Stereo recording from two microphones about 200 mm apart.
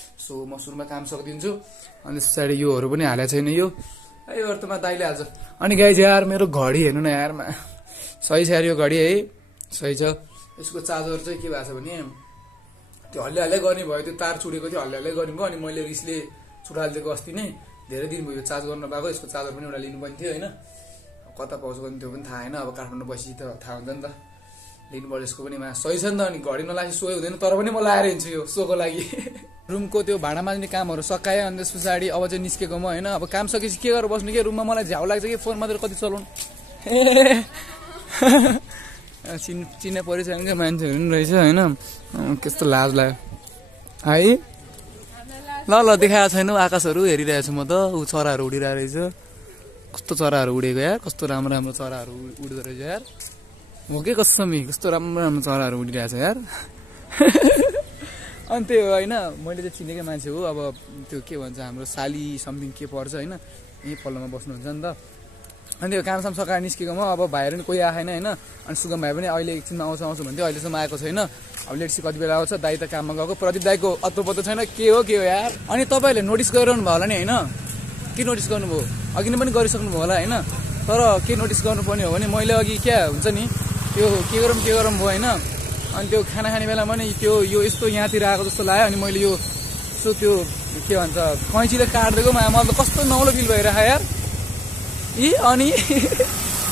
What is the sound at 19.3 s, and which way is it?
A man's voice, 10° left (ahead or behind).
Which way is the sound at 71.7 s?
10° left (ahead or behind).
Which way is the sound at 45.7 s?
Centre (ahead or behind).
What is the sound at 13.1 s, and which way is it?
A man's voice, 10° left (ahead or behind).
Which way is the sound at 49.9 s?
5° right (ahead or behind).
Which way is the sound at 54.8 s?
25° right (ahead or behind).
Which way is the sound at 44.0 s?
15° right (ahead or behind).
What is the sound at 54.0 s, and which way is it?
Speech, 10° right (ahead or behind).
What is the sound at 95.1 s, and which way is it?
Speech, 10° left (ahead or behind).